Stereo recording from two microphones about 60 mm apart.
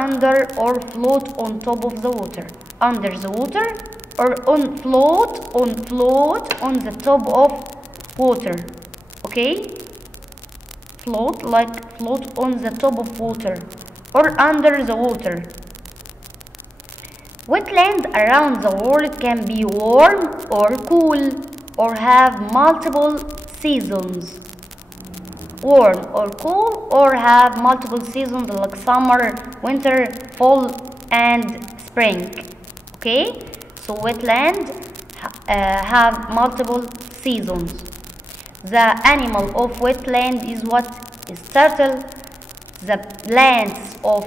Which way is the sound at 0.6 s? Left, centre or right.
Centre.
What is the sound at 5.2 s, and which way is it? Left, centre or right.
A man's voice, centre.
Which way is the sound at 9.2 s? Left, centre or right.
Centre.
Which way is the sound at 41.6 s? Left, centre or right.
Centre.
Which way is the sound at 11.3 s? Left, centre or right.
Centre.